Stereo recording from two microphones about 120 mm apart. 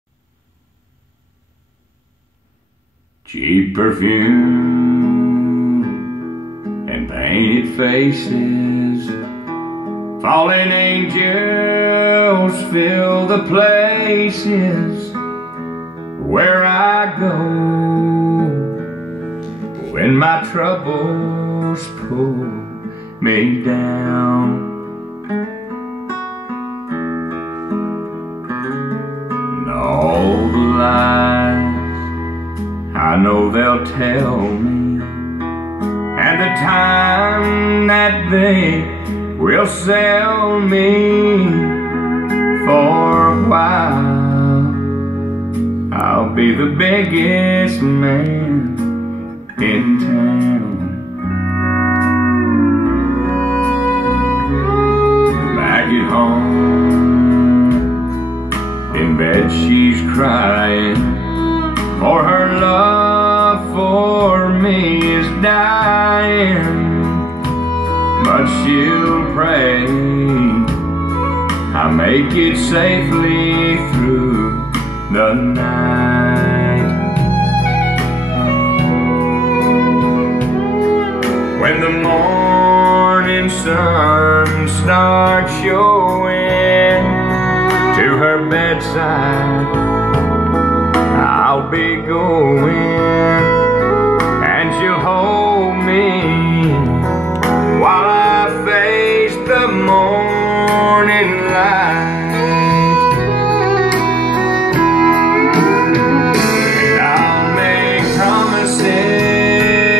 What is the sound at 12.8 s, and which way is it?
Music, 30° right (ahead or behind).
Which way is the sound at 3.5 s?
30° right (ahead or behind).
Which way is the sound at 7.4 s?
25° right (ahead or behind).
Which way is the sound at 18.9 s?
5° right (ahead or behind).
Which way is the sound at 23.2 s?
20° right (ahead or behind).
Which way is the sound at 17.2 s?
30° right (ahead or behind).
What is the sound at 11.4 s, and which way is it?
Music, 25° left (ahead or behind).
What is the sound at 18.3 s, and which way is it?
Music, 20° left (ahead or behind).